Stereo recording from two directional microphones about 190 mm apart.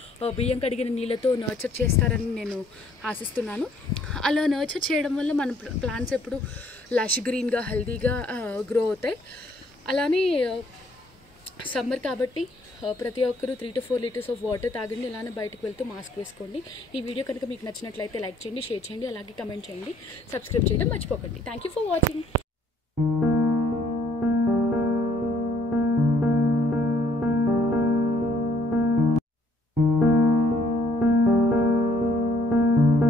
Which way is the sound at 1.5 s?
5° left (ahead or behind).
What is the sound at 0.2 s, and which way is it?
Speech, 35° left (ahead or behind).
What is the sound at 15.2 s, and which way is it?
Speech, 20° left (ahead or behind).